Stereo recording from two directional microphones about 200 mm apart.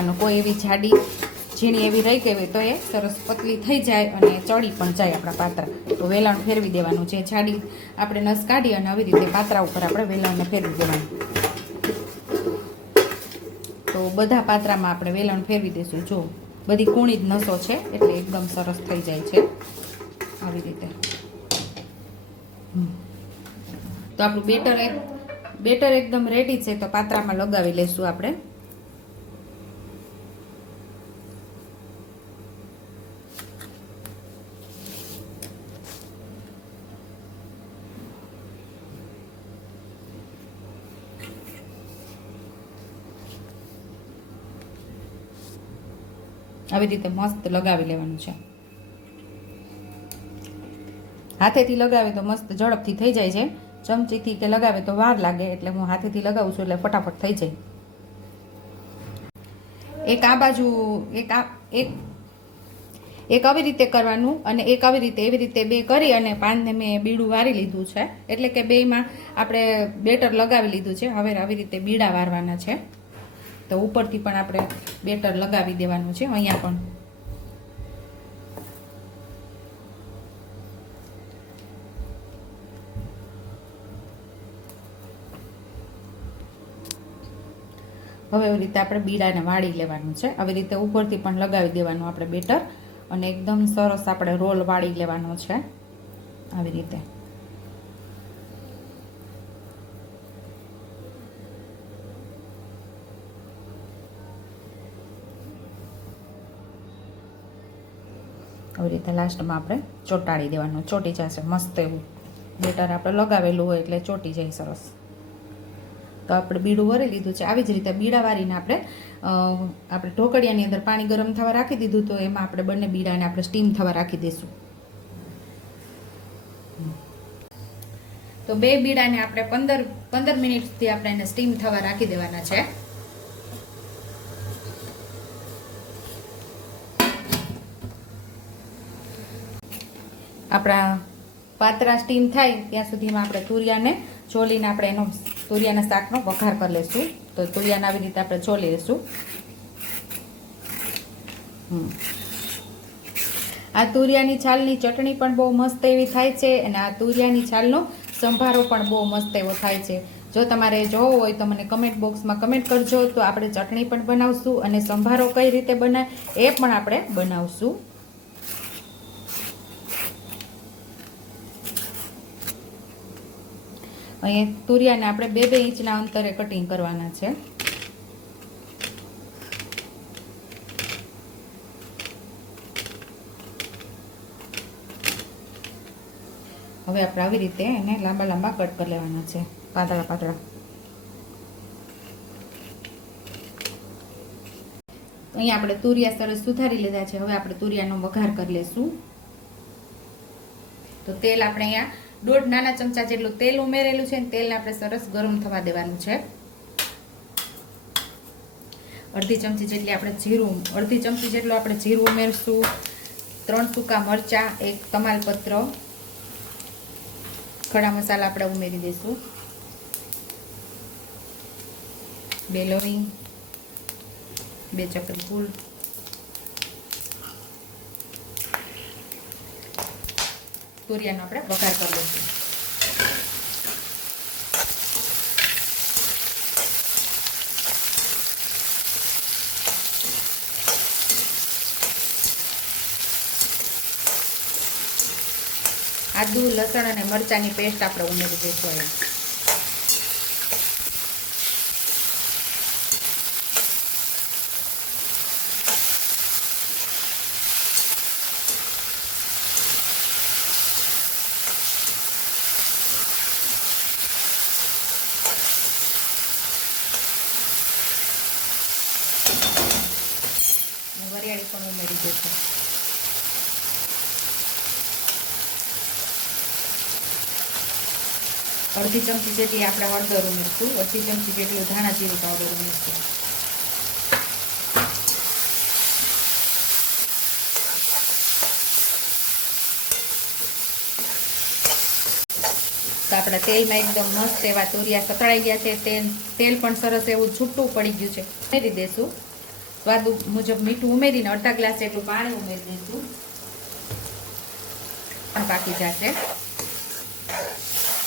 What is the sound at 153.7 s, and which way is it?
A woman's voice, 30° left (ahead or behind).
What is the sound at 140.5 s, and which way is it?
A woman's voice, 30° left (ahead or behind).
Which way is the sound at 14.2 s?
40° left (ahead or behind).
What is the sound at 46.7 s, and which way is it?
A woman's voice, 45° left (ahead or behind).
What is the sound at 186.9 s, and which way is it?
A woman's voice, 40° left (ahead or behind).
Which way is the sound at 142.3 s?
35° left (ahead or behind).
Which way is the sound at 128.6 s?
55° left (ahead or behind).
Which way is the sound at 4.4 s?
30° left (ahead or behind).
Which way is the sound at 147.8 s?
30° left (ahead or behind).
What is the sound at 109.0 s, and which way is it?
A woman's voice, 25° left (ahead or behind).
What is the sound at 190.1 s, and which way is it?
Speech, 30° left (ahead or behind).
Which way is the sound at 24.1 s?
40° left (ahead or behind).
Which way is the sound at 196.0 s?
35° left (ahead or behind).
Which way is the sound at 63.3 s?
35° left (ahead or behind).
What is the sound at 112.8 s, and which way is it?
A woman's voice, 35° left (ahead or behind).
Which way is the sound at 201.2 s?
55° left (ahead or behind).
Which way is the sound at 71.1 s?
45° left (ahead or behind).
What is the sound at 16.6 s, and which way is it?
A woman's voice, 40° left (ahead or behind).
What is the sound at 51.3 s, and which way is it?
A woman's voice, 35° left (ahead or behind).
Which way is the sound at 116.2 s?
25° left (ahead or behind).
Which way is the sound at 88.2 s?
30° left (ahead or behind).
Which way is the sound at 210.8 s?
55° left (ahead or behind).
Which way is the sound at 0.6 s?
35° left (ahead or behind).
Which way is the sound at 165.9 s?
35° left (ahead or behind).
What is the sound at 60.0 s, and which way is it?
A woman's voice, 40° left (ahead or behind).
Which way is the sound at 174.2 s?
35° left (ahead or behind).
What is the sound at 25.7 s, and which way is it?
A woman's voice, 30° left (ahead or behind).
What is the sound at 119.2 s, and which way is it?
A woman's voice, 35° left (ahead or behind).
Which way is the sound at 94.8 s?
30° left (ahead or behind).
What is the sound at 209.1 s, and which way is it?
A woman's voice, 55° left (ahead or behind).